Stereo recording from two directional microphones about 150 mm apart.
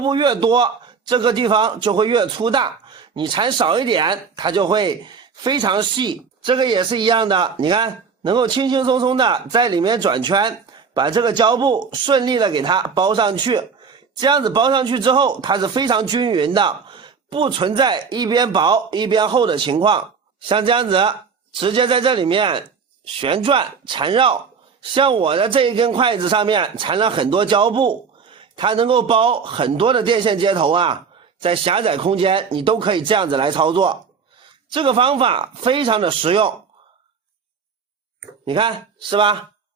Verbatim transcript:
部越多，这个地方就会越粗大，你缠少一点，它就会非常细。这个也是一样的，你看能够轻轻松松的在里面转圈，把这个胶布顺利的给它包上去。这样子包上去之后，它是非常均匀的，不存在一边薄一边厚的情况。像这样子直接在这里面旋转缠绕，像我的这一根筷子上面缠了很多胶布，它能够包很多的电线接头啊，在狭窄空间你都可以这样子来操作。这个方法非常的实用，你看是吧？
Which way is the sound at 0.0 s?
30° right (ahead or behind).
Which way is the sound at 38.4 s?
35° right (ahead or behind).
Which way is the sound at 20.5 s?
35° right (ahead or behind).